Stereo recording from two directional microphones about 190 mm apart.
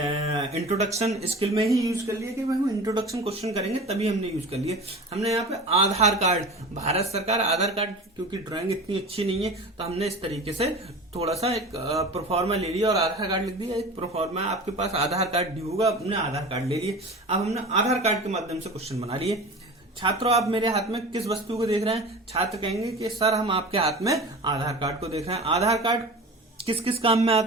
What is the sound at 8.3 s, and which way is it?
Speech, 20° right (ahead or behind).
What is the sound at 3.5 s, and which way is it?
Speech, 35° right (ahead or behind).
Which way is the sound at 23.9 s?
15° right (ahead or behind).